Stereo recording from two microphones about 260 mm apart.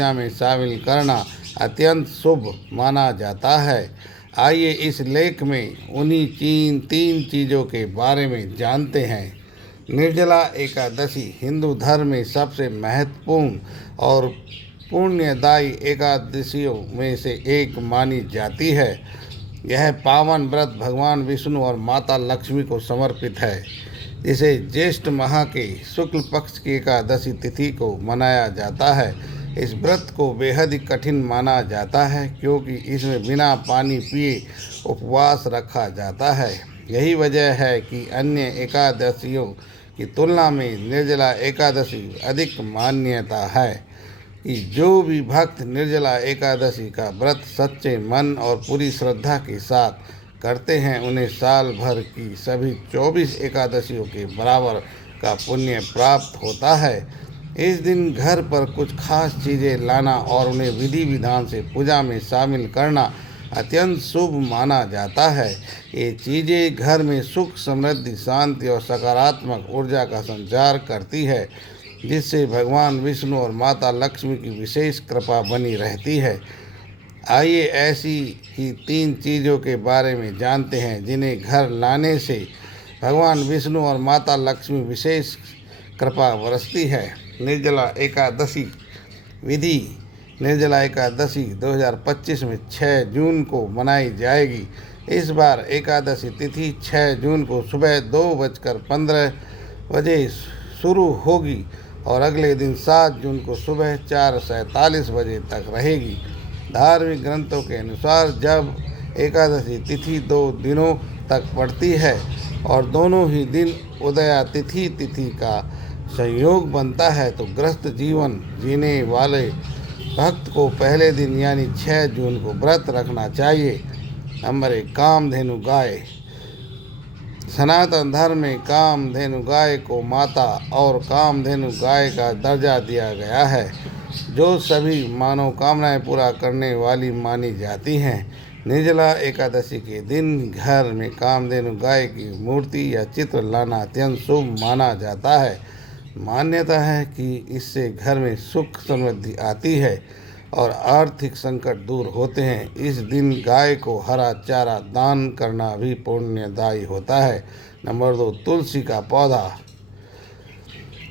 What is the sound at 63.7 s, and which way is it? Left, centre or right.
Speech, centre.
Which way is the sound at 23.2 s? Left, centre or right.
Centre.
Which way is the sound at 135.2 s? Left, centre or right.
Centre.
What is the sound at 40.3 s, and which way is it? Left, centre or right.
Speech, centre.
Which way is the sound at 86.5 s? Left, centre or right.
Centre.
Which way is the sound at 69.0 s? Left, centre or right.
Centre.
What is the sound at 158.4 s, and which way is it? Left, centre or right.
Speech, right.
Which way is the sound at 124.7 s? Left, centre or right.
Centre.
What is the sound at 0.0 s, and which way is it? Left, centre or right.
Speech, centre.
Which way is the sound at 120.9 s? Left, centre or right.
Centre.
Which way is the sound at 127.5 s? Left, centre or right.
Centre.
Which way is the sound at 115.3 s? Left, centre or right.
Centre.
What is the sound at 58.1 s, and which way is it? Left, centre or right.
Speech, centre.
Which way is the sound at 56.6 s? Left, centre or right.
Centre.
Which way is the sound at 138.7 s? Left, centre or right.
Centre.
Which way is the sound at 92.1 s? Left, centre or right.
Centre.